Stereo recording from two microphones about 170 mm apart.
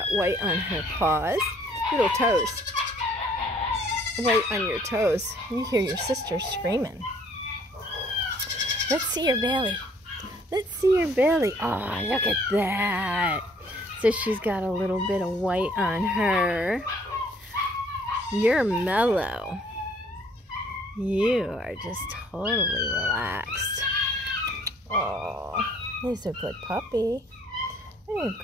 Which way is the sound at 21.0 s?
5° right (ahead or behind).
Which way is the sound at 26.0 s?
25° right (ahead or behind).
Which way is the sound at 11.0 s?
10° right (ahead or behind).